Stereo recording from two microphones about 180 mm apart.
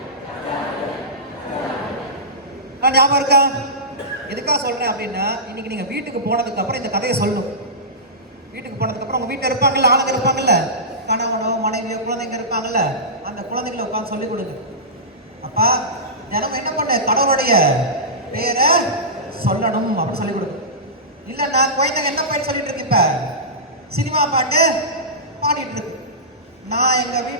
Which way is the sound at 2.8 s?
60° right (ahead or behind).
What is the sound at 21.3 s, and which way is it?
A man's voice, 60° right (ahead or behind).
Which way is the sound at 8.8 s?
65° right (ahead or behind).